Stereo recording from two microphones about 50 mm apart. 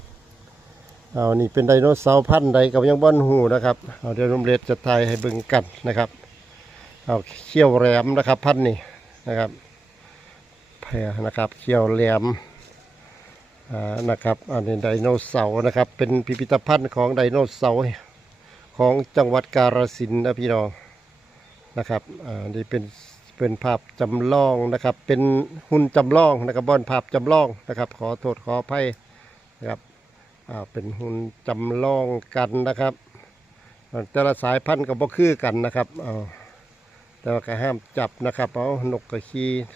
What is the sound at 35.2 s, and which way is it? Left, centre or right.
Speech, left.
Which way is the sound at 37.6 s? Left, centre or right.
Left.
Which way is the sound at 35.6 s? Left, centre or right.
Left.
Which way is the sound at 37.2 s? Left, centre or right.
Left.